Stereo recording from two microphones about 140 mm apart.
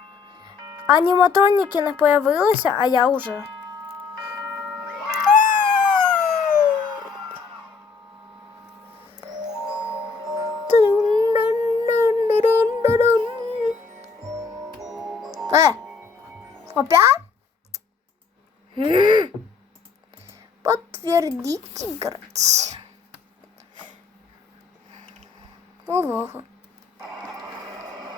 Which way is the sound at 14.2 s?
25° right (ahead or behind).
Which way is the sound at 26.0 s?
15° right (ahead or behind).